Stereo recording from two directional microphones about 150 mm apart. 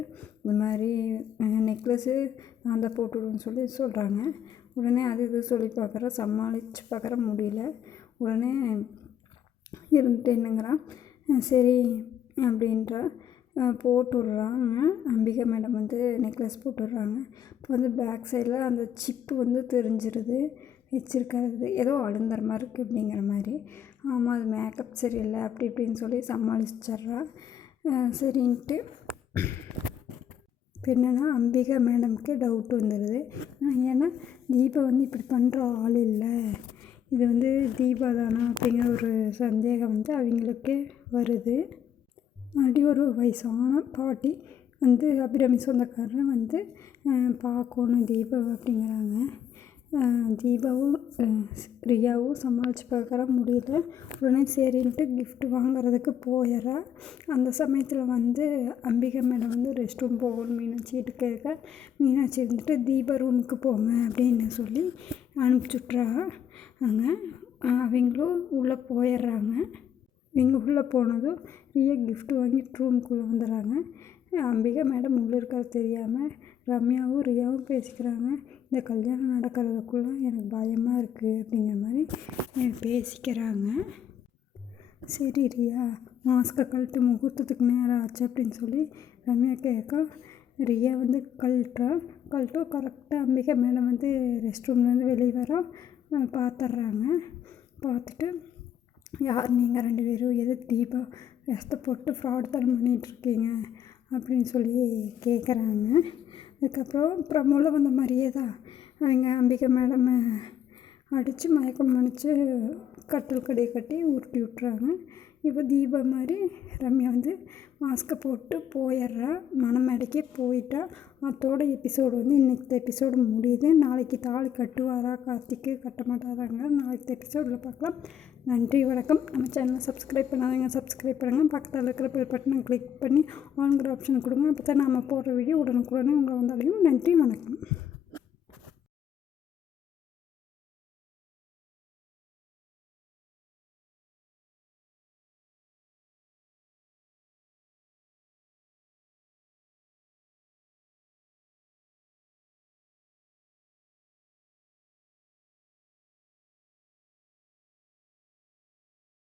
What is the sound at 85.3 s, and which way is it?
Speech, 25° left (ahead or behind).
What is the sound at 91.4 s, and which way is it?
A woman's voice, 20° left (ahead or behind).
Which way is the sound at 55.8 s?
25° left (ahead or behind).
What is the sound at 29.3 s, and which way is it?
A woman's voice, 10° left (ahead or behind).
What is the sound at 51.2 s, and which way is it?
A woman's voice, 20° left (ahead or behind).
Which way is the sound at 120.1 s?
20° left (ahead or behind).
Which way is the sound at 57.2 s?
15° left (ahead or behind).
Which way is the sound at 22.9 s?
20° left (ahead or behind).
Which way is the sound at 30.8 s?
25° left (ahead or behind).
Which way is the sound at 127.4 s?
25° left (ahead or behind).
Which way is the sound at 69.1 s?
10° left (ahead or behind).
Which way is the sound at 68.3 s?
10° left (ahead or behind).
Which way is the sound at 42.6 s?
20° left (ahead or behind).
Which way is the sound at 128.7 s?
20° left (ahead or behind).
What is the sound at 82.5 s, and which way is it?
A woman's voice, 5° left (ahead or behind).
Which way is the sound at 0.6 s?
20° left (ahead or behind).